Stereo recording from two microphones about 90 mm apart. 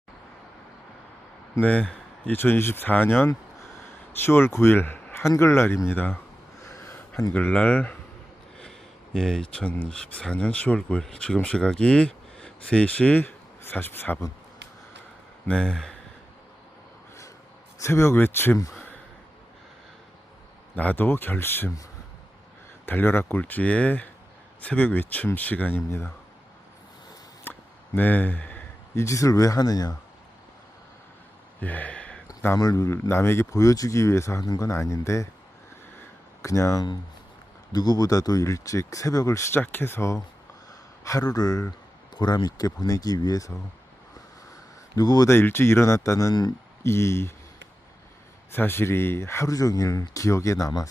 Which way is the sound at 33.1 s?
30° left (ahead or behind).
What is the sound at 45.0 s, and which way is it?
Speech, 45° left (ahead or behind).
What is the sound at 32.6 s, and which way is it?
Speech, 45° left (ahead or behind).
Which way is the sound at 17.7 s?
30° left (ahead or behind).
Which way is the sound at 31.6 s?
20° left (ahead or behind).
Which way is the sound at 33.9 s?
35° left (ahead or behind).